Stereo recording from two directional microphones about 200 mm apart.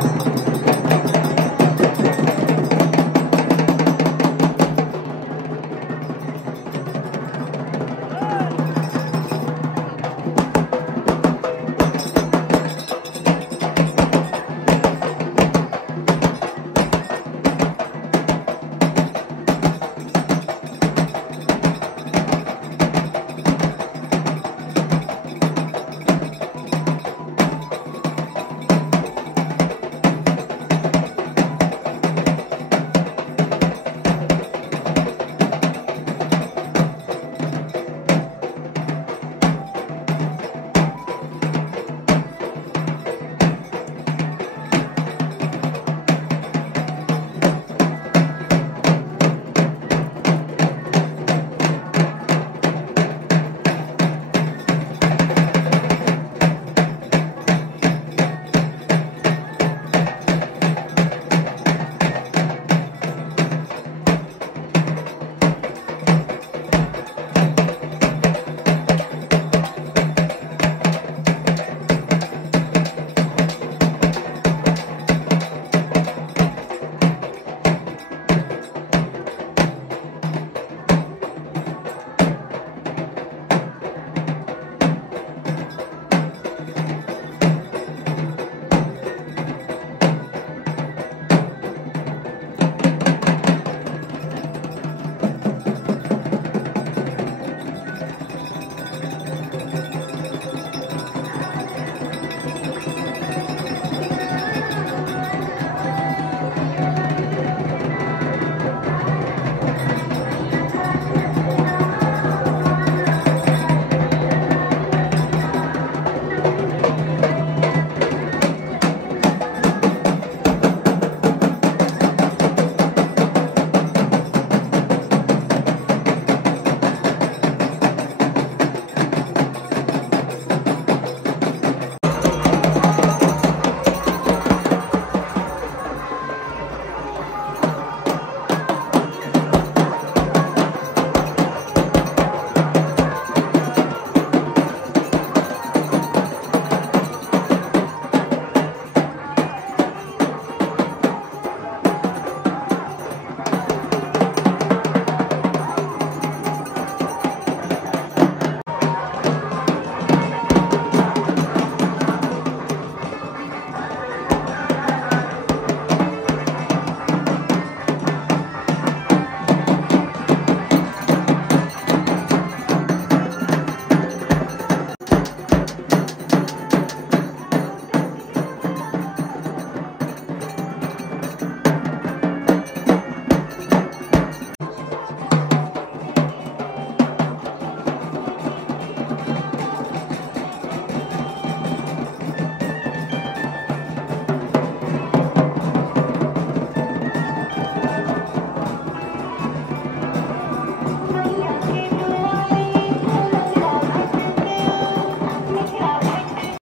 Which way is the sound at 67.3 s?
40° left (ahead or behind).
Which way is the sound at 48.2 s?
45° left (ahead or behind).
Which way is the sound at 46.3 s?
40° left (ahead or behind).